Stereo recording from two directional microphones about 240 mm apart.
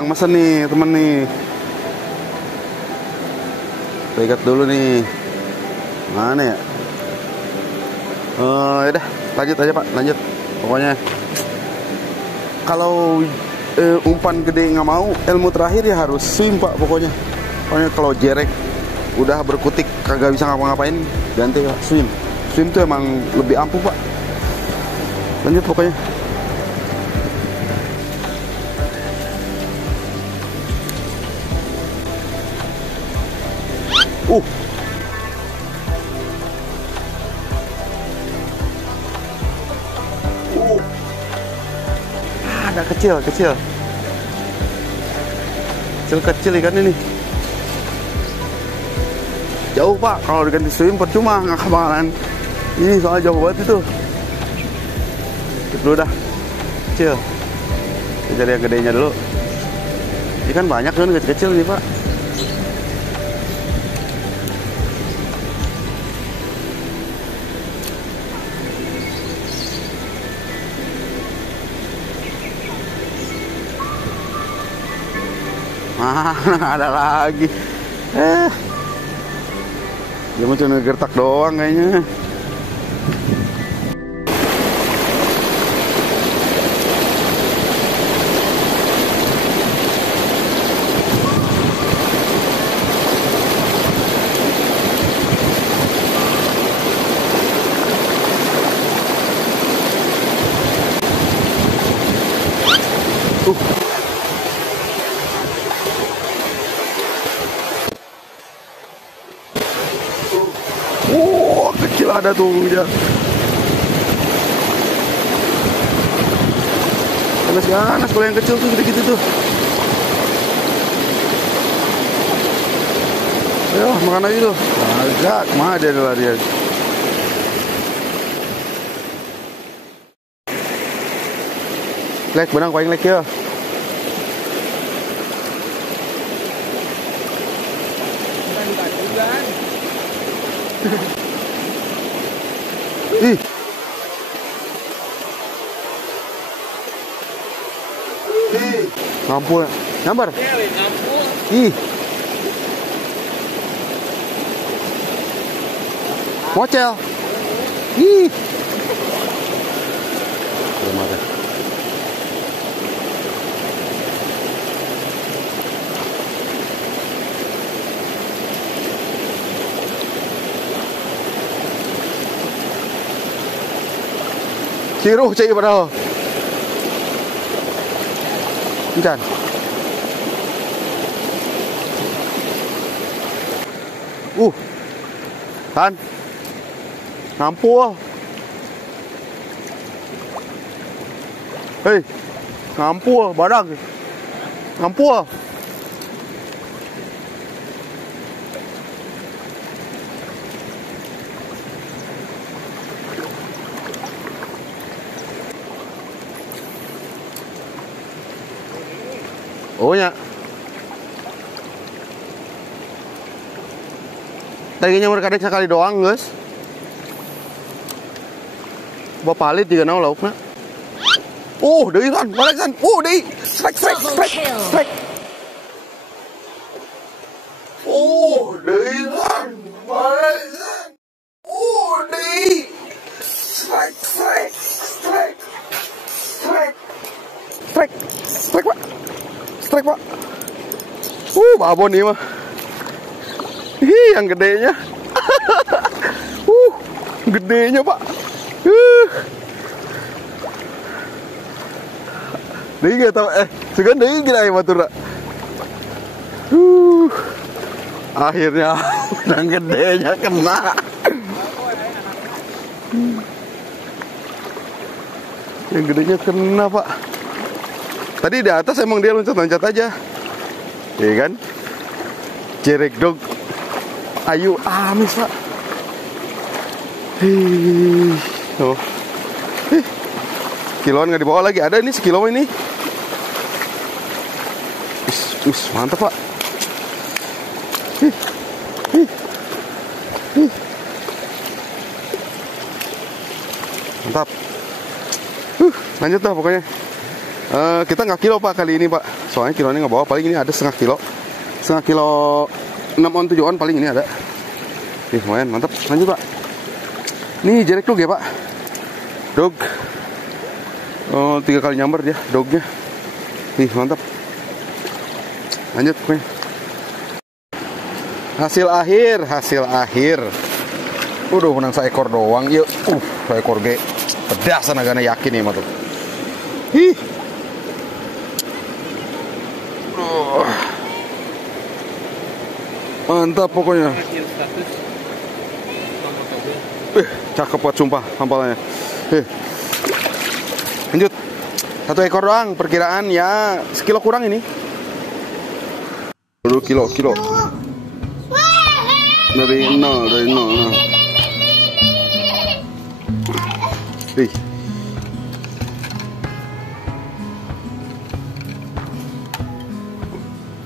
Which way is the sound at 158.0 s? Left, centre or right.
Centre.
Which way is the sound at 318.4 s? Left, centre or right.
Centre.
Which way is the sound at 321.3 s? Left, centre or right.
Centre.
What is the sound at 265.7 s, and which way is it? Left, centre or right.
Speech, centre.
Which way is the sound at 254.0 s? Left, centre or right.
Centre.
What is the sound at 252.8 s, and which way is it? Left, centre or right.
Speech, centre.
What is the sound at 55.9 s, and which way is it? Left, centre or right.
Speech, centre.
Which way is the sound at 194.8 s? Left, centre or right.
Centre.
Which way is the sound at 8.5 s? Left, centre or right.
Centre.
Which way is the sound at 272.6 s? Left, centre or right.
Centre.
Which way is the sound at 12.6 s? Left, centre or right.
Centre.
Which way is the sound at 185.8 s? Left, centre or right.
Centre.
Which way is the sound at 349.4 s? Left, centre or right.
Centre.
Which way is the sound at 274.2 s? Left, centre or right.
Centre.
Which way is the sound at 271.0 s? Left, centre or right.
Centre.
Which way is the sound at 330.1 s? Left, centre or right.
Centre.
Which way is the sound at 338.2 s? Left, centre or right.
Centre.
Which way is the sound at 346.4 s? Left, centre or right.
Centre.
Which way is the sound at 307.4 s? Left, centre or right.
Centre.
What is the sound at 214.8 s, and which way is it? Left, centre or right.
Speech, centre.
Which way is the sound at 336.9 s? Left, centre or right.
Centre.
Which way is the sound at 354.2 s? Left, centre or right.
Centre.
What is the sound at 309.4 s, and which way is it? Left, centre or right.
Speech, centre.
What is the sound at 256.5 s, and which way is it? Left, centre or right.
Speech, centre.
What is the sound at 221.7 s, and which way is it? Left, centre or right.
Speech, centre.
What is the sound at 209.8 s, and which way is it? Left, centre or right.
Speech, centre.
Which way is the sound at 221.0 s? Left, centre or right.
Centre.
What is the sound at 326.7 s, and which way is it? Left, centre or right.
Speech, centre.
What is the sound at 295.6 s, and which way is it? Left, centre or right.
Speech, centre.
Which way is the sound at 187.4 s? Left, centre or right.
Centre.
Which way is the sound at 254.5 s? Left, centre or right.
Centre.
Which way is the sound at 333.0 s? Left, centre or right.
Centre.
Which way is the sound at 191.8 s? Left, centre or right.
Centre.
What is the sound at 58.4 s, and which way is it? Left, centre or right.
Speech, centre.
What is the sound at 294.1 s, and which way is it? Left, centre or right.
Speech, centre.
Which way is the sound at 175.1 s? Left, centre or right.
Centre.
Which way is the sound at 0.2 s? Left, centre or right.
Centre.